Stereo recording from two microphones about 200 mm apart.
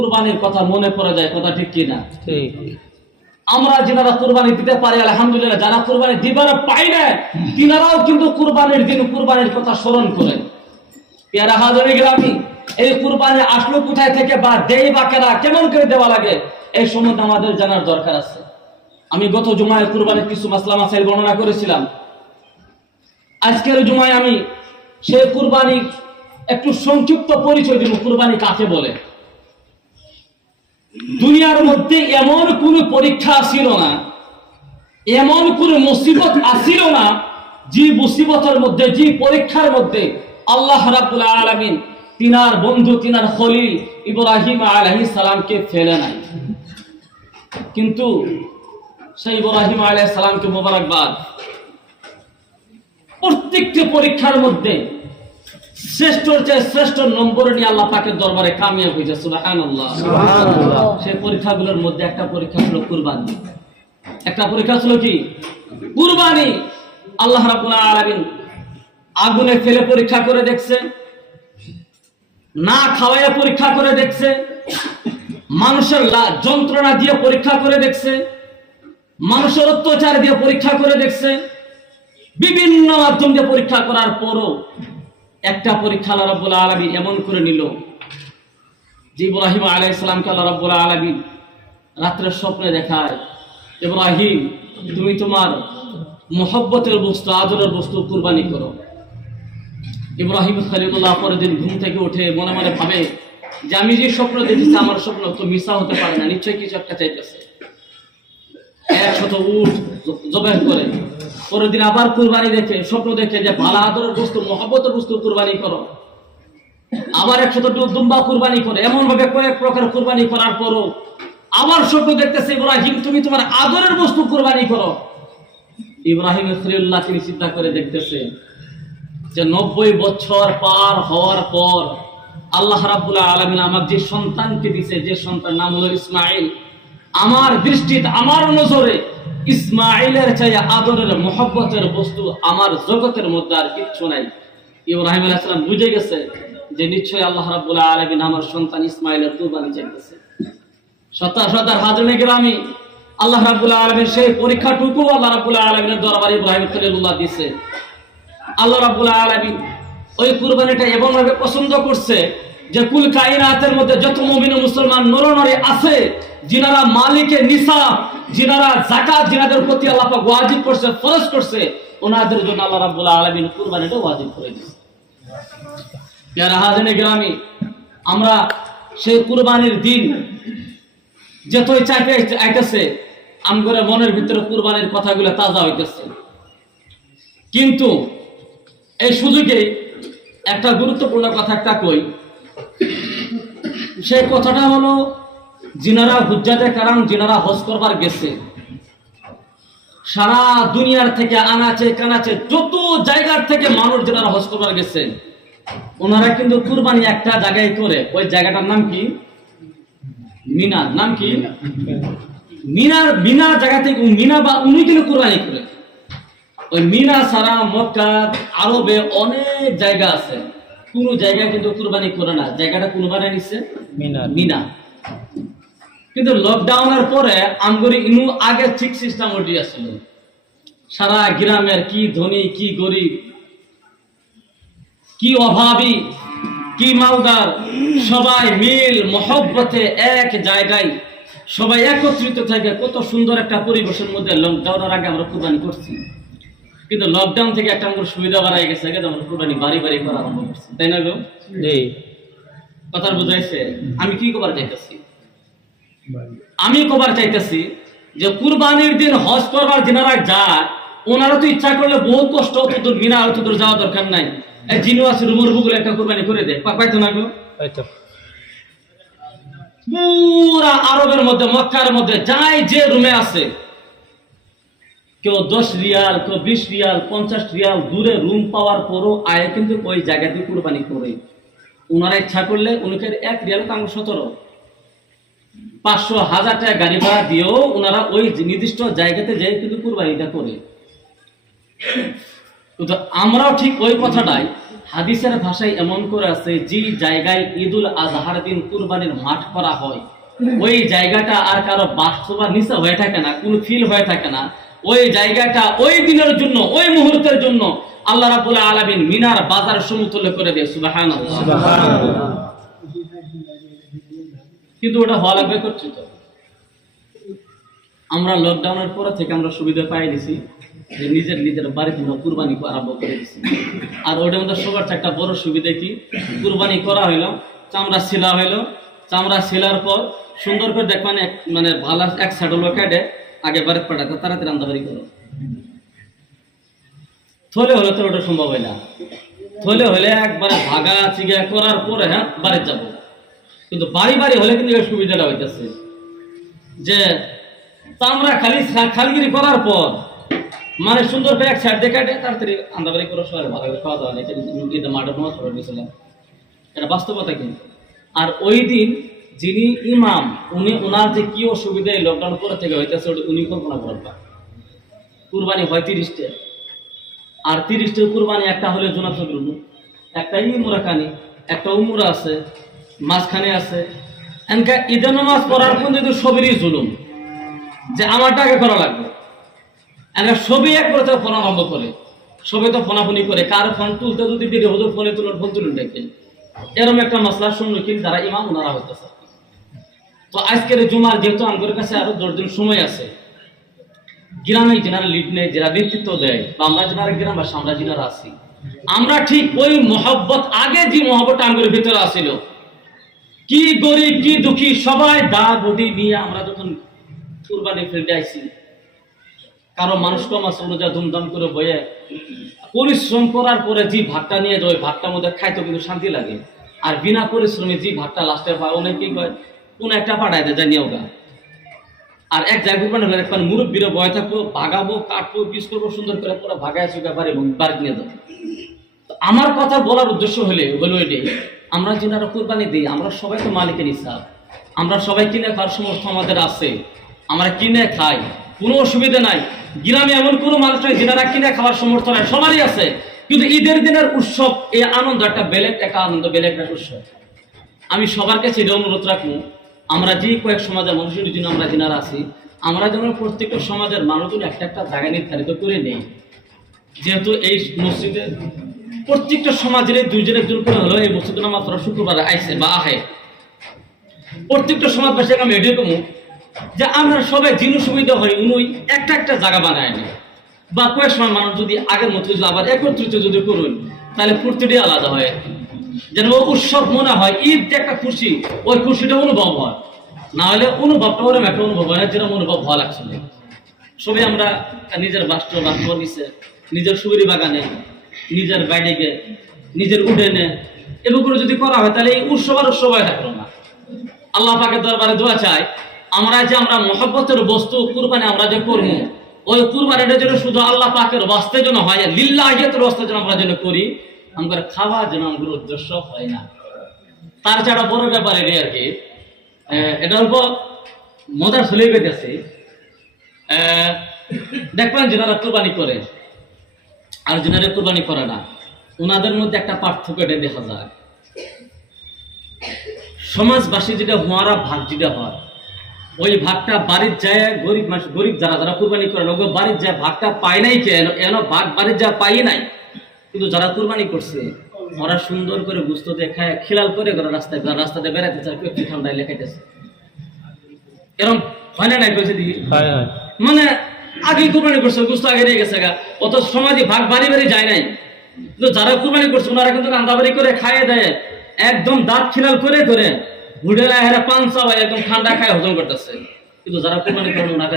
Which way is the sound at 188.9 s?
20° left (ahead or behind).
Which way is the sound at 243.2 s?
20° left (ahead or behind).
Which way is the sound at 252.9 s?
20° left (ahead or behind).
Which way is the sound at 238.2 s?
20° left (ahead or behind).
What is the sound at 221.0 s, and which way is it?
Speech, 20° left (ahead or behind).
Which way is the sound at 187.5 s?
20° left (ahead or behind).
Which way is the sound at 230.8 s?
20° left (ahead or behind).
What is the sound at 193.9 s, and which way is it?
A man's voice, 20° left (ahead or behind).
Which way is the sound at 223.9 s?
55° left (ahead or behind).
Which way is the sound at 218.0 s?
20° left (ahead or behind).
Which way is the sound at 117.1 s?
20° left (ahead or behind).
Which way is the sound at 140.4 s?
20° left (ahead or behind).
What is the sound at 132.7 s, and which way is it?
A man's voice, 20° left (ahead or behind).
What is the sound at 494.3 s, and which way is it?
A man's voice, 20° left (ahead or behind).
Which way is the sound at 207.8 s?
20° left (ahead or behind).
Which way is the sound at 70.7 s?
20° left (ahead or behind).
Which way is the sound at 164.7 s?
20° left (ahead or behind).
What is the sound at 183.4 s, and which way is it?
A man's voice, 20° left (ahead or behind).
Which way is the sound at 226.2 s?
20° left (ahead or behind).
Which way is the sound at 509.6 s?
20° left (ahead or behind).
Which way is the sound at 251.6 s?
55° left (ahead or behind).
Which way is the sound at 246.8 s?
20° left (ahead or behind).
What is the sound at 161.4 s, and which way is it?
A man's voice, 20° left (ahead or behind).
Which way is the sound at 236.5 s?
20° left (ahead or behind).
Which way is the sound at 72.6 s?
20° left (ahead or behind).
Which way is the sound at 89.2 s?
20° left (ahead or behind).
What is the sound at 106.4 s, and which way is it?
A man's voice, 20° left (ahead or behind).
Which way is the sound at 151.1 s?
20° left (ahead or behind).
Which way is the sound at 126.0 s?
20° left (ahead or behind).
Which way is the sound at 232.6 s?
20° left (ahead or behind).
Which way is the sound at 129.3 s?
20° left (ahead or behind).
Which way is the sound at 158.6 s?
20° left (ahead or behind).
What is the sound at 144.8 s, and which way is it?
A man's voice, 20° left (ahead or behind).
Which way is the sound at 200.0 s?
20° left (ahead or behind).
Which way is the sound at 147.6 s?
20° left (ahead or behind).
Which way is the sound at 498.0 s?
20° left (ahead or behind).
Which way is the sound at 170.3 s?
20° left (ahead or behind).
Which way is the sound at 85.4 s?
20° left (ahead or behind).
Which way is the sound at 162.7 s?
20° left (ahead or behind).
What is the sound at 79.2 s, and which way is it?
A man's voice, 20° left (ahead or behind).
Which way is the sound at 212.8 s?
20° left (ahead or behind).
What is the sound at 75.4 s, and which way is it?
A man's voice, 20° left (ahead or behind).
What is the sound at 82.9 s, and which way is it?
A man's voice, 20° left (ahead or behind).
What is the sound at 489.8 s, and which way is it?
A man's voice, 20° left (ahead or behind).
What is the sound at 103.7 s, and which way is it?
A man's voice, 20° left (ahead or behind).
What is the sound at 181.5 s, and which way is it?
A man's voice, 20° left (ahead or behind).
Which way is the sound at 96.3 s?
20° left (ahead or behind).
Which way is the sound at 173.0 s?
20° left (ahead or behind).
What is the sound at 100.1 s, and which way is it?
A man's voice, 20° left (ahead or behind).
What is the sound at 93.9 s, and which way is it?
A man's voice, 20° left (ahead or behind).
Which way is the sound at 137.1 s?
20° left (ahead or behind).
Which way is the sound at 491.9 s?
20° left (ahead or behind).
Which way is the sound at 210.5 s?
20° left (ahead or behind).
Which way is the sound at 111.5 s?
20° left (ahead or behind).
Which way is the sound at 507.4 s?
20° left (ahead or behind).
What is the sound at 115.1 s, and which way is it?
A man's voice, 20° left (ahead or behind).